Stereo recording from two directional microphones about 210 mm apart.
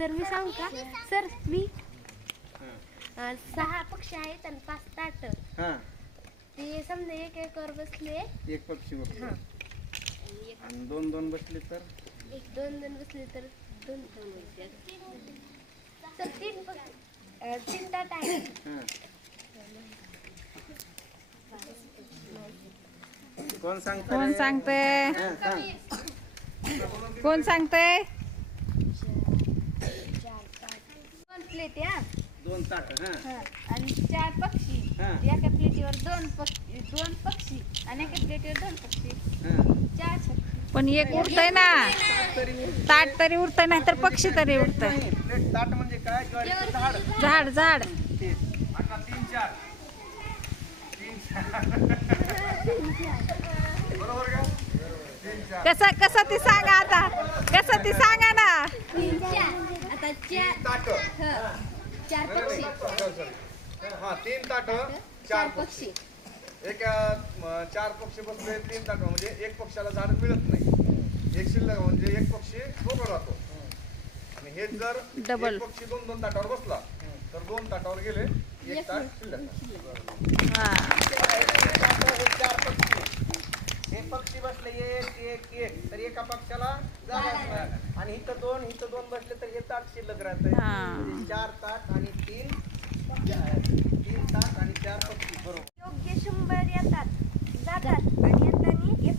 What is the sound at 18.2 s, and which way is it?
Speech, 40° left (ahead or behind).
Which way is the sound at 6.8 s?
Centre (ahead or behind).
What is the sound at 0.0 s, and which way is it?
A child's voice, 10° left (ahead or behind).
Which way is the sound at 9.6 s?
40° right (ahead or behind).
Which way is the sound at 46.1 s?
5° right (ahead or behind).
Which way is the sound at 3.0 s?
5° left (ahead or behind).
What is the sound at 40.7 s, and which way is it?
Speech, 5° left (ahead or behind).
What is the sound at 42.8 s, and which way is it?
Speech, centre (ahead or behind).